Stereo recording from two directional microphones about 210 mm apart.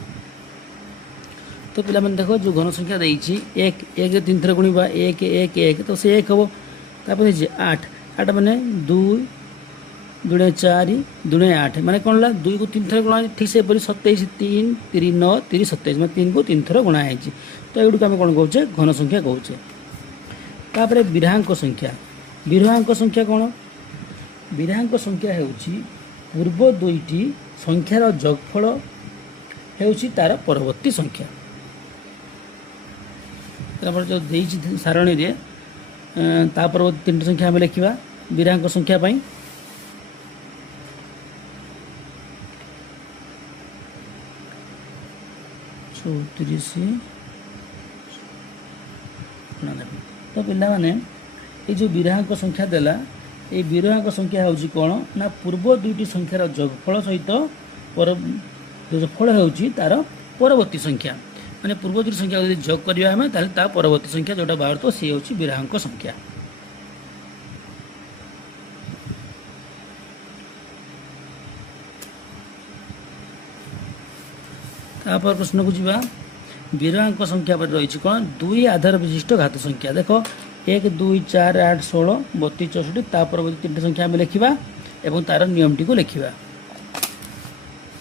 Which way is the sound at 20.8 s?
45° left (ahead or behind).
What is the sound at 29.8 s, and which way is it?
Speech, 35° left (ahead or behind).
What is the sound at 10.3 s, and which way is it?
Speech, 45° left (ahead or behind).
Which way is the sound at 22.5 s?
40° left (ahead or behind).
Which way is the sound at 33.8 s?
40° left (ahead or behind).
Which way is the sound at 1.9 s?
40° left (ahead or behind).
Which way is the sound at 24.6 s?
40° left (ahead or behind).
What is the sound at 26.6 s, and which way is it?
Speech, 35° left (ahead or behind).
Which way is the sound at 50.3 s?
40° left (ahead or behind).